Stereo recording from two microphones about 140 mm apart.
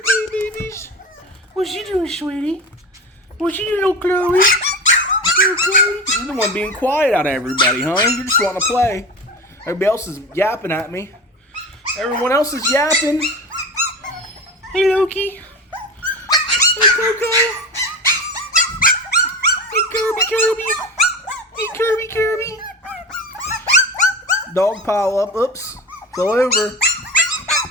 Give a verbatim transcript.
Hey, babies. What's you doing, sweetie? What you doing, little Chloe? Little Chloe? You're the one being quiet out of everybody, huh? You just want to play. Everybody else is yapping at me. Everyone else is yapping. Hey, Loki. Hey, Coco. Hey, Kirby, Kirby. Hey, Kirby, Kirby. Dog pile up. Oops. Fell over.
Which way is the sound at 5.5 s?
15° right (ahead or behind).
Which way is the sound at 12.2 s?
20° left (ahead or behind).